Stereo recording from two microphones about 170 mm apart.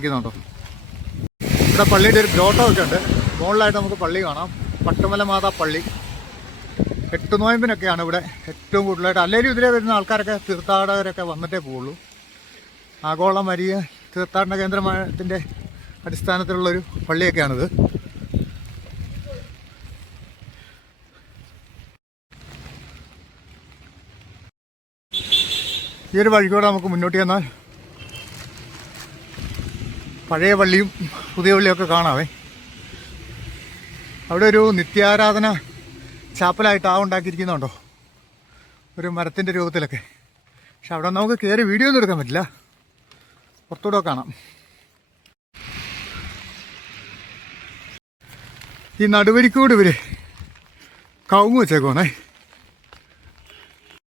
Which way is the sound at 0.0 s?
5° left (ahead or behind).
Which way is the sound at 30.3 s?
Centre (ahead or behind).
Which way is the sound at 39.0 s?
Centre (ahead or behind).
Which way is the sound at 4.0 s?
Centre (ahead or behind).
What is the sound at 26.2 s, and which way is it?
A man's voice, centre (ahead or behind).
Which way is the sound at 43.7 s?
5° left (ahead or behind).